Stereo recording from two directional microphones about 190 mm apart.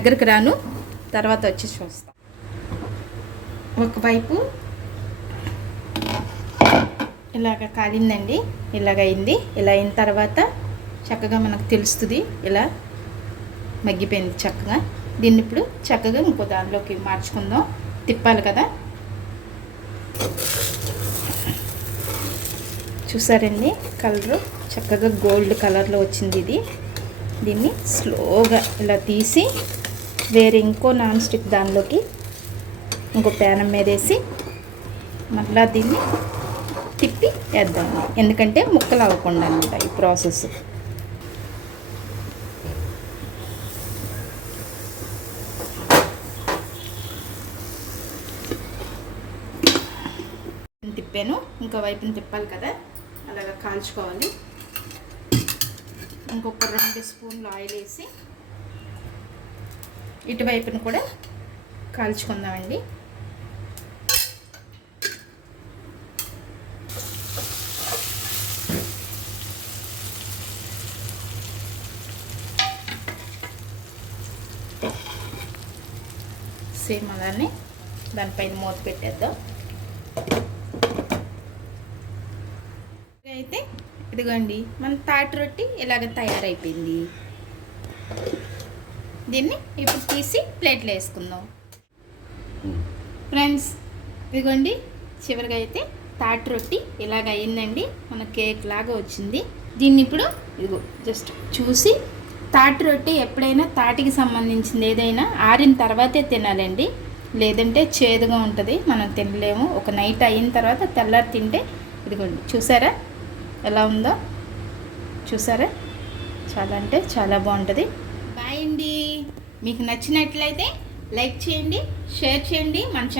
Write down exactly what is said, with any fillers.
దగ్గరికి రాను, తర్వాత వచ్చి చూస్తాను. ఒకవైపు ఇలాగ కాలిందండి, ఇలాగ అయింది. ఇలా అయిన తర్వాత చక్కగా మనకు తెలుస్తుంది, ఇలా మగ్గిపోయింది చక్కగా. దీన్ని ఇప్పుడు చక్కగా ఇంకో దానిలోకి మార్చుకుందాం. తిప్పాలి కదా, చూసారండి కలరు చక్కగా గోల్డ్ కలర్లో వచ్చింది. ఇది దీన్ని స్లోగా ఇలా తీసి వేరే ఇంకో నాన్ స్టిక్ దానిలోకి ఇంకో ప్యానం మీద వేసి మళ్ళీ దీన్ని తిప్పి వేద్దాం, ఎందుకంటే ముక్కలు అవ్వకుండా అనమాట ఈ ప్రాసెస్. తిప్పాను, ఇంకో వైపుని తిప్పాలి కదా, అలాగా కాల్చుకోవాలి. ఇంకొక రెండు స్పూన్లు ఆయిల్ వేసి ఇటువైపును కూడా కాల్చుకుందామండి. సేమ్ అలానే దానిపైన మూత పెట్టేద్దాం. అయితే ఇదిగోండి మన తాటి రొట్టి ఇలాగ తయారైపోయింది. దీన్ని ఇప్పుడు తీసి ప్లేట్లో వేసుకుందాం. ఫ్రెండ్స్ ఇదిగోండి చివరిగా అయితే తాటి రొట్టి ఇలాగ అయిందండి, మన కేక్ లాగా వచ్చింది. దీన్ని ఇప్పుడు ఇదిగో జస్ట్ చూసి, తాటి రొట్టి ఎప్పుడైనా తాటికి సంబంధించింది ఏదైనా ఆరిన తర్వాతే తినాలండి, లేదంటే చేదుగా ఉంటుంది, మనం తినలేము. ఒక నైట్ అయిన తర్వాత తెల్లారి తింటే ఇదిగోండి చూసారా ఎలా ఉందో, చూసారా చాలా అంటే చాలా బాగుంటుంది. బాయ్ అండి, మీకు నచ్చినట్లయితే లైక్ చేయండి, షేర్ చేయండి, మన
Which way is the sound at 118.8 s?
35° right (ahead or behind).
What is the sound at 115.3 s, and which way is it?
A woman's voice, 40° right (ahead or behind).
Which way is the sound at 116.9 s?
35° right (ahead or behind).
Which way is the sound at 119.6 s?
40° right (ahead or behind).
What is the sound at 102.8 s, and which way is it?
A woman's voice, 40° right (ahead or behind).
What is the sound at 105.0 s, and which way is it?
A woman's voice, 35° right (ahead or behind).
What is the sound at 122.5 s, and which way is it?
A woman's voice, 40° right (ahead or behind).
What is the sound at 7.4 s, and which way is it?
A woman's voice, 45° right (ahead or behind).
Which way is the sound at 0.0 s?
55° right (ahead or behind).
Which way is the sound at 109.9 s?
40° right (ahead or behind).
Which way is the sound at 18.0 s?
50° right (ahead or behind).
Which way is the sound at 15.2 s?
50° right (ahead or behind).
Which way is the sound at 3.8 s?
55° right (ahead or behind).